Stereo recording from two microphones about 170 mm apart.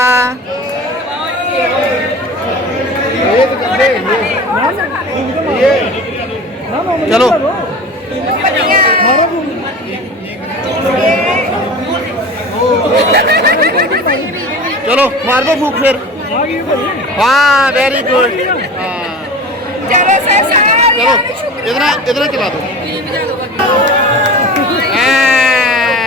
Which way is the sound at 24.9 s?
Centre (ahead or behind).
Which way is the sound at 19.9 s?
45° right (ahead or behind).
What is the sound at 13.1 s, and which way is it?
Snicker, 70° right (ahead or behind).